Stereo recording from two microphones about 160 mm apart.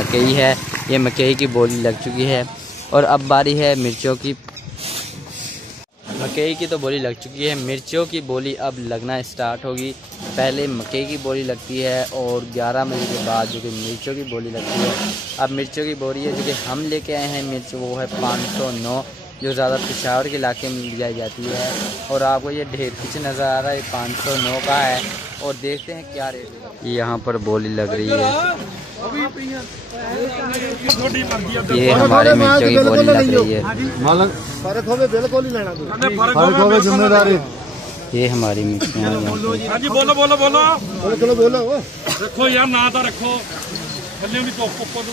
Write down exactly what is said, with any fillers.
मकई है, ये मकई की बोली लग चुकी है और अब बारी है मिर्चों की। मकई की तो बोली लग चुकी है, मिर्चों की बोली अब लगना स्टार्ट होगी। पहले मकई की बोली लगती है और ग्यारह बजे के बाद जो कि मिर्चों की बोली लगती है। अब मिर्चों की बोरी है जो कि हम लेके आए हैं मिर्च, वो है पाँच सौ नौ, जो ज़्यादा पेशावर के इलाके में ली जाती है। और आपको ये ढेर पीछे नज़र आ रहा है, पाँच सौ नौ का है और देखते हैं क्या रेट है। यहाँ पर बोली लग रही है, ये हमारे मिर्चों की बोली लग रही है। ये हमारी मिर्चियाँ बोलो बोलो बोलो बोलो बोलो देखो यार ना तो रखो।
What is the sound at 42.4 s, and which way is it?
A man's voice, 40° right (ahead or behind).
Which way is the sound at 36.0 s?
25° right (ahead or behind).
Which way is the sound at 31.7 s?
5° left (ahead or behind).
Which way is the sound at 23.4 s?
20° left (ahead or behind).